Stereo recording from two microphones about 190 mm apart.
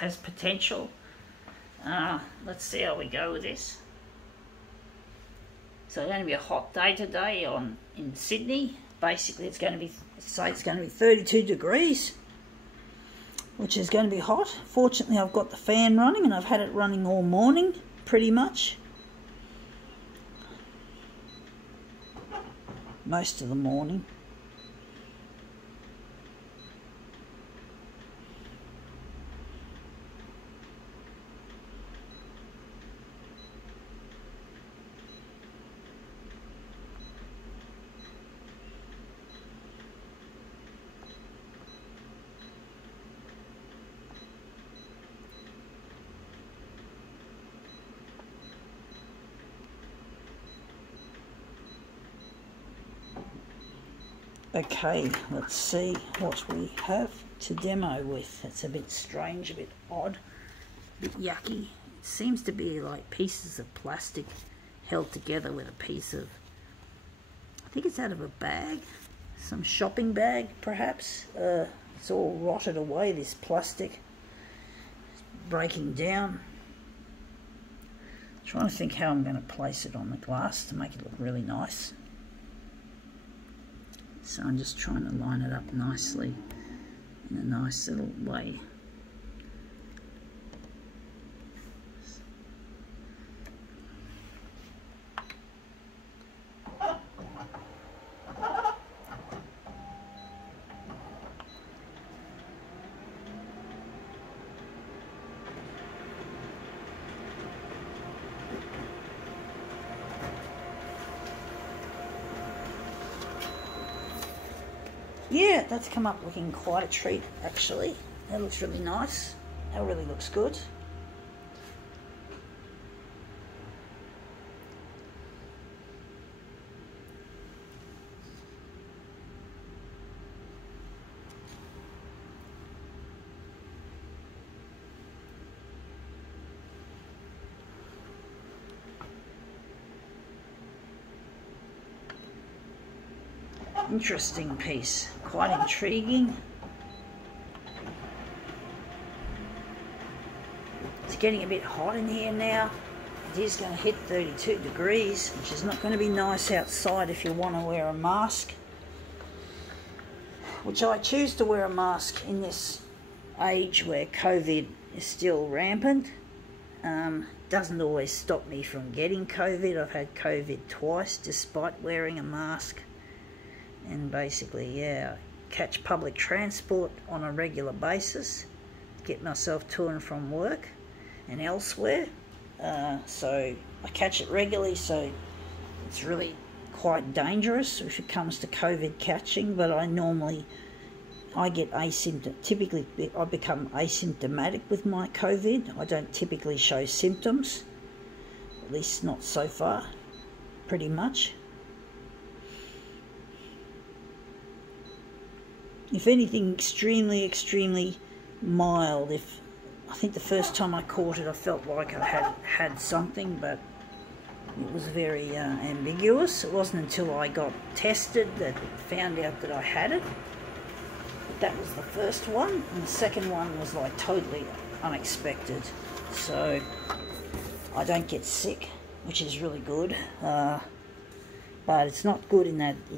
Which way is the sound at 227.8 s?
Centre (ahead or behind).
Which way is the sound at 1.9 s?
5° right (ahead or behind).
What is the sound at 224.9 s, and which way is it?
Speech, 5° right (ahead or behind).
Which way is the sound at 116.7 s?
15° right (ahead or behind).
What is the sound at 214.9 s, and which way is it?
Speech, 15° right (ahead or behind).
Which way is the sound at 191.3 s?
25° right (ahead or behind).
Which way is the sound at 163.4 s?
15° right (ahead or behind).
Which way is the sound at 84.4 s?
5° right (ahead or behind).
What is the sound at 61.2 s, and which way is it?
Speech, 15° right (ahead or behind).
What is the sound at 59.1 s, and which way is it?
Speech, 10° right (ahead or behind).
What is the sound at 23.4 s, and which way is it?
Speech, 20° right (ahead or behind).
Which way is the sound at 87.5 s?
10° right (ahead or behind).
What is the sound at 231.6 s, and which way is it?
Speech, 20° right (ahead or behind).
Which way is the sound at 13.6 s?
20° right (ahead or behind).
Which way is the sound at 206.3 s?
25° right (ahead or behind).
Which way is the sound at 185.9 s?
15° right (ahead or behind).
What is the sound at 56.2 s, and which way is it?
Speech, 15° right (ahead or behind).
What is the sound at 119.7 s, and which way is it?
Speech, centre (ahead or behind).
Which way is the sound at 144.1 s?
Centre (ahead or behind).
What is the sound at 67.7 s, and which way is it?
Speech, 10° right (ahead or behind).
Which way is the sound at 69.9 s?
15° right (ahead or behind).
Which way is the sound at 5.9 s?
Centre (ahead or behind).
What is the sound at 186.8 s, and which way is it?
Speech, 20° right (ahead or behind).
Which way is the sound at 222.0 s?
10° right (ahead or behind).